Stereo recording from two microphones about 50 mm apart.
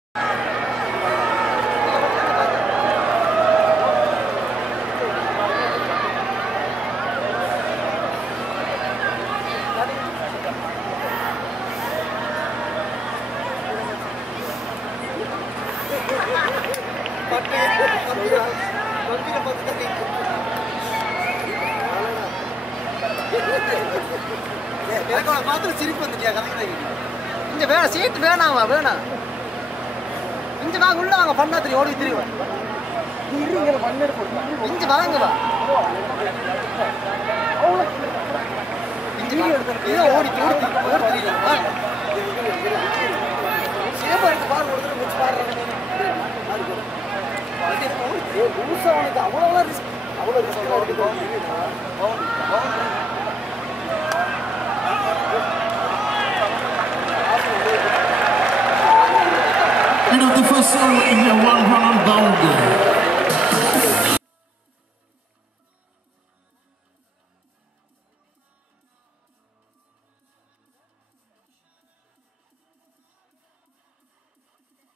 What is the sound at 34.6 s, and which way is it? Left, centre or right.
Speech, centre.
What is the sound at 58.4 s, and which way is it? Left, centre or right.
Applause, centre.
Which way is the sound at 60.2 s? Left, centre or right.
Right.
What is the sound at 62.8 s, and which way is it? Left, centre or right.
Music, centre.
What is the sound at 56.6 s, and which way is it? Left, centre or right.
Run, right.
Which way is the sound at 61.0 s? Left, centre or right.
Right.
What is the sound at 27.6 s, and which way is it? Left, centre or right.
Speech, centre.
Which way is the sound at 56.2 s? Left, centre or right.
Centre.